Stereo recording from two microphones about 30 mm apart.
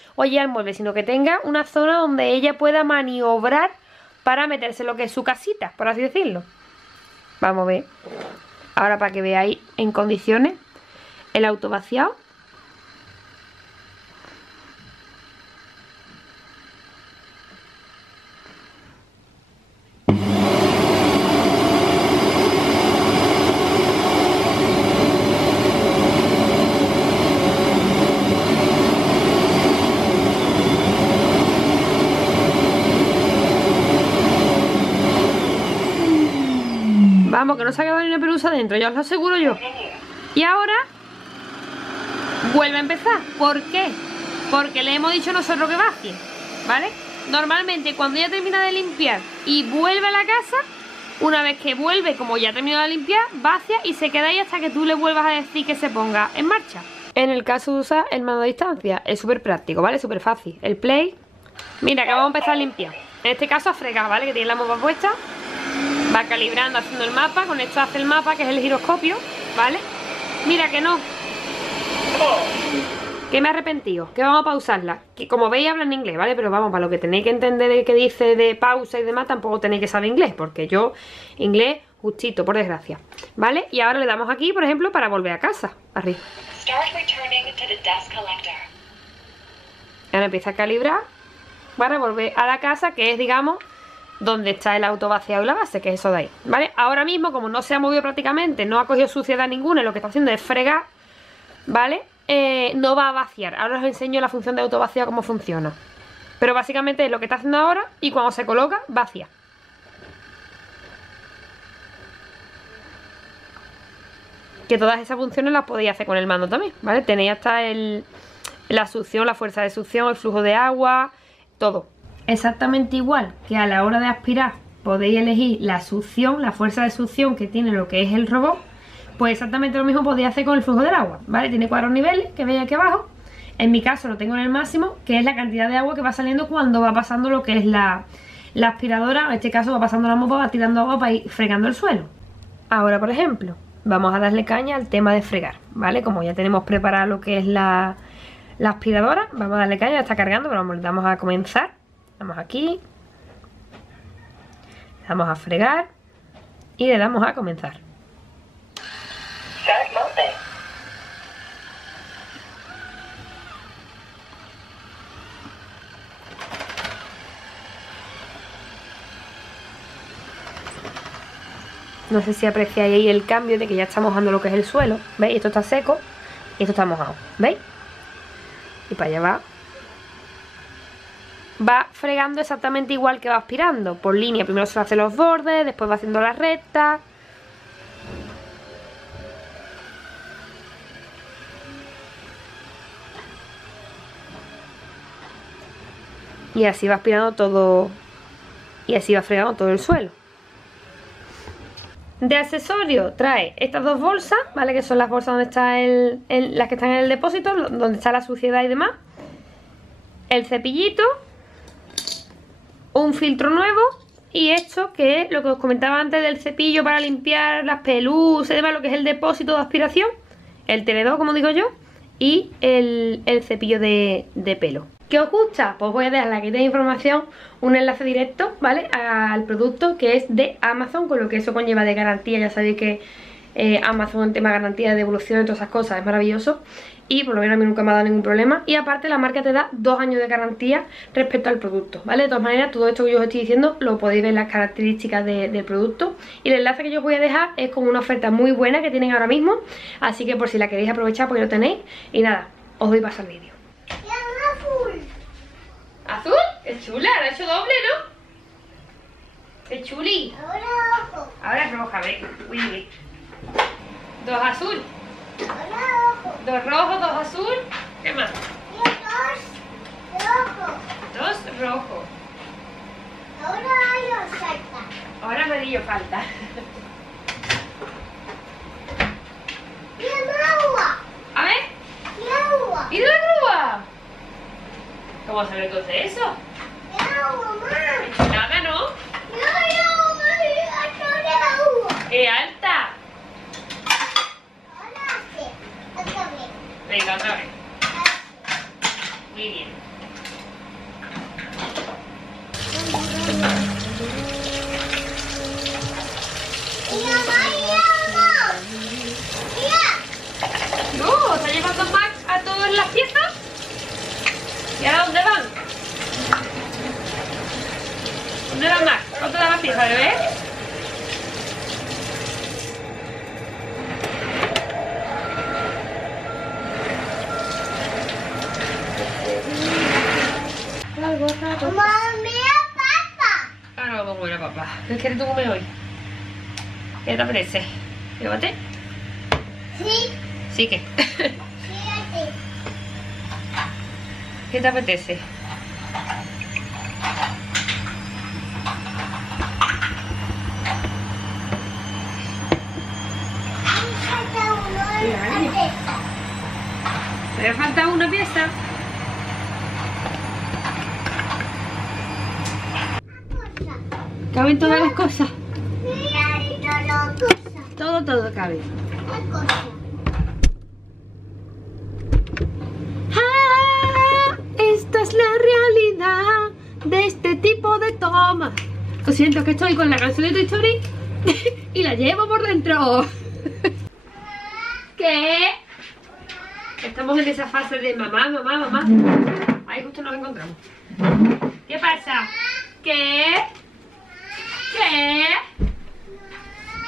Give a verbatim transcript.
o allí al mueble, sino que tenga una zona donde ella pueda maniobrar para meterse en lo que es su casita, por así decirlo. Vamos a ver. Ahora para que veáis en condiciones el auto vaciado. Vamos, que no se ha quedado ni una pelusa dentro, ya os lo aseguro yo. Y ahora vuelve a empezar. ¿Por qué? Porque le hemos dicho nosotros que vacíe, ¿vale? Normalmente cuando ella termina de limpiar y vuelve a la casa, una vez que vuelve, como ya ha terminado de limpiar, vacía y se queda ahí hasta que tú le vuelvas a decir que se ponga en marcha. En el caso de usar el mando a distancia, es súper práctico, ¿vale? Súper fácil. El play, mira que vamos a empezar a limpiar. En este caso a fregar, ¿vale? Que tiene la mopa puesta. Va calibrando, haciendo el mapa. Con esto hace el mapa, que es el giroscopio, ¿vale? Mira que no. Que me he arrepentido. Que vamos a pausarla. Que como veis habla en inglés, ¿vale? Pero vamos, para lo que tenéis que entender de que dice de pausa y demás, tampoco tenéis que saber inglés. Porque yo, inglés, justito, por desgracia. ¿Vale? Y ahora le damos aquí, por ejemplo, para volver a casa. Arriba. Ahora empieza a calibrar para volver a la casa, que es, digamos, donde está el auto vaciado y la base, que es eso de ahí, ¿vale? Ahora mismo, como no se ha movido prácticamente, no ha cogido suciedad ninguna, lo que está haciendo es fregar, ¿vale? Eh, no va a vaciar. Ahora os enseño la función de auto vaciado, cómo funciona. Pero básicamente es lo que está haciendo ahora y cuando se coloca, vacía. Que todas esas funciones las podéis hacer con el mando también, ¿vale? Tenéis hasta el, la succión, la fuerza de succión, el flujo de agua, todo. Exactamente igual que a la hora de aspirar podéis elegir la succión, la fuerza de succión que tiene lo que es el robot, pues exactamente lo mismo podéis hacer con el flujo del agua, ¿vale? Tiene cuatro niveles que veis aquí abajo. En mi caso lo tengo en el máximo, que es la cantidad de agua que va saliendo cuando va pasando lo que es la, la aspiradora. En este caso va pasando la mopa, va tirando agua para ir fregando el suelo. Ahora, por ejemplo, vamos a darle caña al tema de fregar, ¿vale? Como ya tenemos preparado lo que es la, la aspiradora, vamos a darle caña, ya está cargando, pero vamos, vamos a comenzar. Damos aquí, le damos a fregar y le damos a comenzar. No sé si apreciáis ahí el cambio de que ya está mojando lo que es el suelo, ¿veis? Esto está seco y esto está mojado, ¿veis? Y para allá va. Va fregando exactamente igual que va aspirando, por línea. Primero se hace los bordes, después va haciendo las rectas. Y así va aspirando todo. Y así va fregando todo el suelo. De accesorio trae estas dos bolsas, ¿vale? Que son las bolsas donde está el, el, las que están en el depósito, donde está la suciedad y demás. El cepillito. un filtro nuevo y esto que es lo que os comentaba antes del cepillo para limpiar las pelusas y demás, lo que es el depósito de aspiración, el tenedor como digo yo y el, el cepillo de, de pelo. ¿Qué os gusta? Pues voy a dejar aquí de información un enlace directo, ¿vale? Al producto que es de Amazon, con lo que eso conlleva de garantía. Ya sabéis que eh, Amazon en tema de garantía de devolución y todas esas cosas es maravilloso. Y por lo menos a mí nunca me ha dado ningún problema. Y aparte la marca te da dos años de garantía respecto al producto, ¿vale? De todas maneras, todo esto que yo os estoy diciendo lo podéis ver en las características de, del producto. Y el enlace que yo os voy a dejar es con una oferta muy buena que tienen ahora mismo. Así que por si la queréis aprovechar, pues lo tenéis. Y nada, os doy paso al vídeo. ¿Azul? ¡Qué chula! Lo ha hecho doble, ¿no? ¡Qué chuli! Ahora rojo. Ahora es roja, ve. Uy, uy. Dos azul. Ahora rojo. Dos rojos, dos azul. ¿Qué más? Y dos rojos. Dos rojos. Ahora amarillo falta. Ahora amarillo falta. Y agua. A ver. Y agua. ¿Y la grúa? ¿Cómo sabe entonces eso? ¡Agua, mamá! Nada, ¿no? No, no, mami, de agua. ¡Qué alta! Ahora sí, otra vez. Venga, otra vez. Muy bien. ¡Mira, mamá! ¡Mira! No, ¿está llevando Max a todas las piezas? ¿Y ahora dónde van? ¿Dónde van más? ¿Cuánto da la pieza, bebé? Mamá, mira papá. Ah, no, vamos a comer a papá. ¿Qué quieres tú comer hoy? ¿Qué te apetece? Llévate. Sí. Sí, ¿qué? ¿Qué te apetece? ¿Me falta una pieza? ¿Caben todas las cosas? Todo, todo cabe. Esta es la realidad de este tipo de tomas. Lo siento, que estoy con la canción de Toy Story y la llevo por dentro. ¿Qué? Estamos en esa fase de mamá, mamá, mamá. Ahí justo nos encontramos. ¿Qué pasa? ¿Qué? ¿Qué?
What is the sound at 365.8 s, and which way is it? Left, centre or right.
Child singing, centre.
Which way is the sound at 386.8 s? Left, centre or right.
Centre.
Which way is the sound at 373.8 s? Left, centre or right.
Centre.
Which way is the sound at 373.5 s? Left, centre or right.
Centre.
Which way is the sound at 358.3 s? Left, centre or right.
Centre.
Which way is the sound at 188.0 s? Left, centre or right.
Centre.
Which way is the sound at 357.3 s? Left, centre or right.
Centre.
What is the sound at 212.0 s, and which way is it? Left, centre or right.
Cutlery, centre.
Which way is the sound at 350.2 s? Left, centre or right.
Centre.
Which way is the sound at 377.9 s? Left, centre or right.
Centre.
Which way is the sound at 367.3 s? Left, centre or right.
Centre.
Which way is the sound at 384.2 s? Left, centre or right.
Centre.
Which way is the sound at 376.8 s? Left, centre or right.
Centre.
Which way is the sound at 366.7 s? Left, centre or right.
Centre.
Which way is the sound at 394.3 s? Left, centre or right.
Centre.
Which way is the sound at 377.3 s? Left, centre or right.
Centre.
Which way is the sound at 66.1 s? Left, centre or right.
Centre.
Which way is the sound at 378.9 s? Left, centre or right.
Centre.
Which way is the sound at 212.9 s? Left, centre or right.
Centre.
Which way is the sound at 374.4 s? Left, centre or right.
Centre.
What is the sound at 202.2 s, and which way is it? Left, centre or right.
A woman's voice, centre.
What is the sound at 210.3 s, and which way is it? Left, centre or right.
A woman's voice, centre.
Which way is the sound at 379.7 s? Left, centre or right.
Centre.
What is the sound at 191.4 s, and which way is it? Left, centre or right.
Music, centre.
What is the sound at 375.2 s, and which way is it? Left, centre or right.
Female singing, centre.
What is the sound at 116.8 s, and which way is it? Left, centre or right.
Speech, centre.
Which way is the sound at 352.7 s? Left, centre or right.
Centre.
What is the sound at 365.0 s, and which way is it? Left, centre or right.
A woman's voice, centre.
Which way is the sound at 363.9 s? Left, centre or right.
Centre.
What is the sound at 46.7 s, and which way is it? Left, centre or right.
A woman's voice, centre.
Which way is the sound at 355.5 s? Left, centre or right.
Centre.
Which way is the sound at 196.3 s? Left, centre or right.
Centre.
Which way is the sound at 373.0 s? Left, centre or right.
Centre.